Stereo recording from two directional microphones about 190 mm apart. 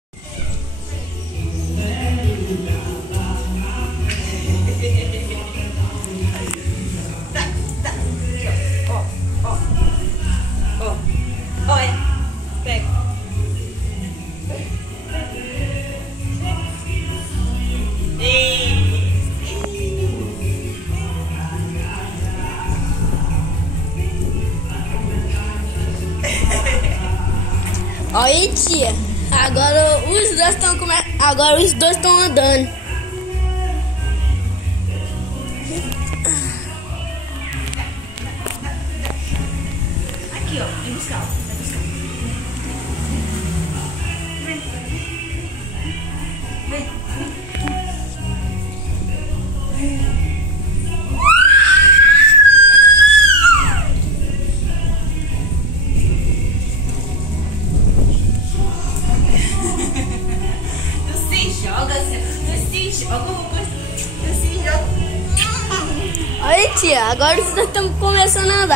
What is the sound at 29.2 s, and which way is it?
A woman's voice, 45° left (ahead or behind).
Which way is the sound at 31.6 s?
60° left (ahead or behind).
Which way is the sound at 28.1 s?
20° left (ahead or behind).